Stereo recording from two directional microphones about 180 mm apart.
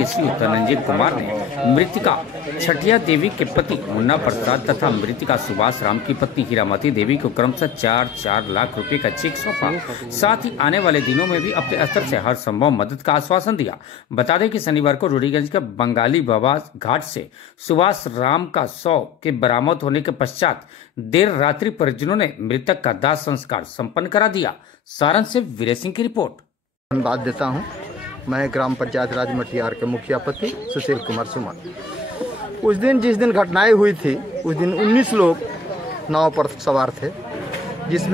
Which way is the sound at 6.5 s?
30° left (ahead or behind).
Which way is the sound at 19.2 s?
30° left (ahead or behind).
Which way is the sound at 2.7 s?
35° left (ahead or behind).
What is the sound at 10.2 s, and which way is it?
Speech, 30° left (ahead or behind).